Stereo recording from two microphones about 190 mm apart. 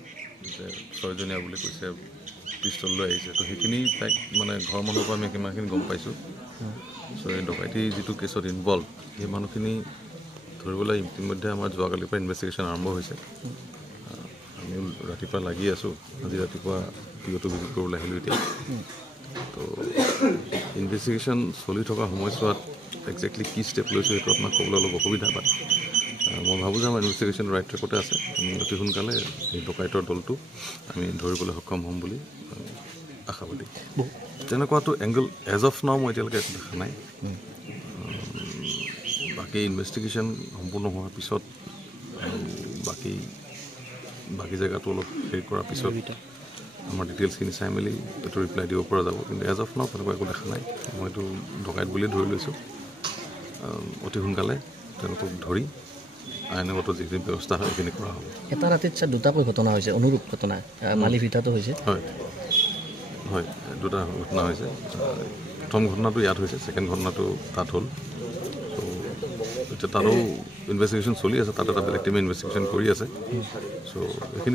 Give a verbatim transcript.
যে ছয়জনীয়া বুলি কৈছে পিষ্টল লৈ আহিছে তো সেইখিনি তাইক মানে ঘৰৰ মানুহৰ পৰা আমি কিমানখিনি গম পাইছোঁ চ' এই ডকাইটি যিটো কেছত ইনভলভ সেই মানুহখিনি ধৰিবলৈ ইতিমধ্যে আমাৰ যোৱাকালিৰ পৰা ইনভেষ্টিগেশ্যন আৰম্ভ হৈছে আমি ৰাতিপুৱা লাগি আছোঁ আজি ৰাতিপুৱা পিঅ'টো ভিজিট কৰিবলৈ আহিলোঁ এতিয়া তো ইনভেষ্টিগেশ্যন চলি থকা সময়ছোৱাত একজেক্টলি কি ষ্টেপ লৈছোঁ সেইটো আপোনাক ক'বলৈ অলপ অসুবিধা পায় মই ভাবোঁ যে আমাৰ ইনভেষ্টিগেশ্যন ৰাইট ট্ৰেকতে আছে আমি অতি সোনকালে এই ডকাইতৰ দলটো আমি ধৰিবলৈ সক্ষম হ'ম বুলি আশাবাদী তেনেকুৱাটো এংগল এজ অফ নাও মই এতিয়ালৈকে একো দেখা নাই বাকী ইনভেষ্টিগেশ্যন সম্পূৰ্ণ হোৱাৰ পিছত বাকী বাকী জেগাটো অলপ হেৰি কৰাৰ পিছত আমাৰ ডিটেইলছখিনি চাই মেলি এইটো ৰিপ্লাই দিব পৰা যাব কিন্তু এজ অফ নাও তেনেকুৱা একো দেখা নাই মইতো ডকাইত বুলিয়ে ধৰি লৈছোঁ অতি সোনকালে তেওঁলোকক ধৰি আইনগত যিখিনি ব্যৱস্থা হয় সেইখিনি কৰা হ'ব এটা ৰাতিত ছাৰ দুটাকৈ ঘটনা হৈছে অনুৰূপ ঘটনা মালিভিটাটো হৈছে হয় হয় দুটা ঘটনা হৈছে প্ৰথম ঘটনাটো ইয়াত হৈছে ছেকেণ্ড ঘটনাটো তাত হ'ল চ' এতিয়া তাৰো ইনভেষ্টিগেশ্যন চলি আছে তাত এটা বেলেগ টিমে ইনভেষ্টিগেশ্যন কৰি আছে চ' এইখিনি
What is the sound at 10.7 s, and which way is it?
Speech, centre (ahead or behind).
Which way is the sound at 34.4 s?
5° left (ahead or behind).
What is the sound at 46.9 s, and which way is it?
Speech, 5° left (ahead or behind).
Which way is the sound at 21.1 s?
5° left (ahead or behind).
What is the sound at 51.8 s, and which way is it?
Speech, centre (ahead or behind).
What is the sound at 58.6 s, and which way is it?
Speech, 50° right (ahead or behind).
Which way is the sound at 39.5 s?
Centre (ahead or behind).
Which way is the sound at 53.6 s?
Centre (ahead or behind).